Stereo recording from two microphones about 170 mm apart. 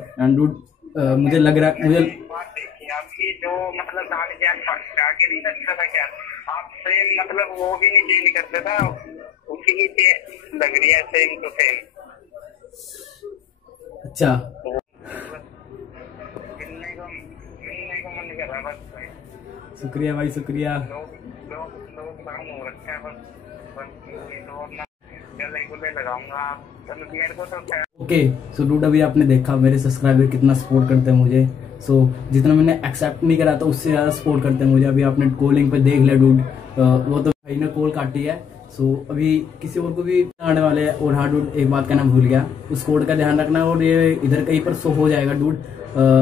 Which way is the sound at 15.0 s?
10° right (ahead or behind).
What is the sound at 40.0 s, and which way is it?
Speech, 5° right (ahead or behind).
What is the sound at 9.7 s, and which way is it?
A man's voice, 30° left (ahead or behind).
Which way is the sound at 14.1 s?
Centre (ahead or behind).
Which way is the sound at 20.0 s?
5° right (ahead or behind).